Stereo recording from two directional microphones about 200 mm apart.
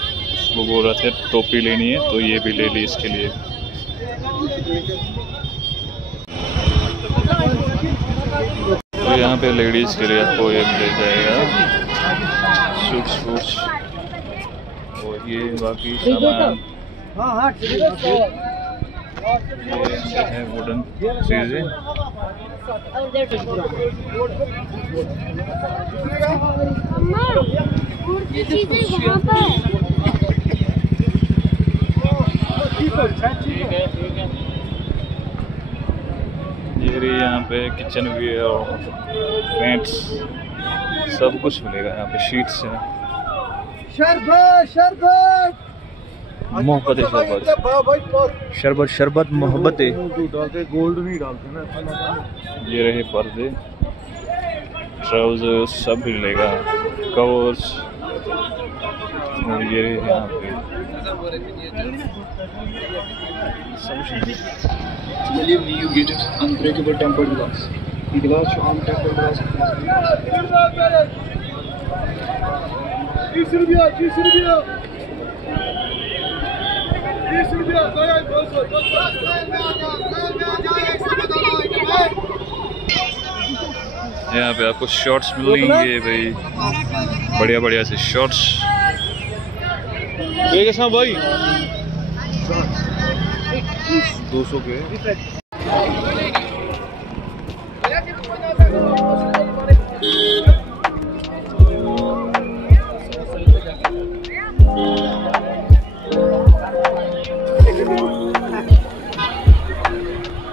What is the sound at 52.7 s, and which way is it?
Speech, 10° left (ahead or behind).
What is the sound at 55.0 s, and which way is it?
Speech, 10° left (ahead or behind).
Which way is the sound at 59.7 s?
15° left (ahead or behind).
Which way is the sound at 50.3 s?
15° right (ahead or behind).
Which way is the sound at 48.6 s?
20° left (ahead or behind).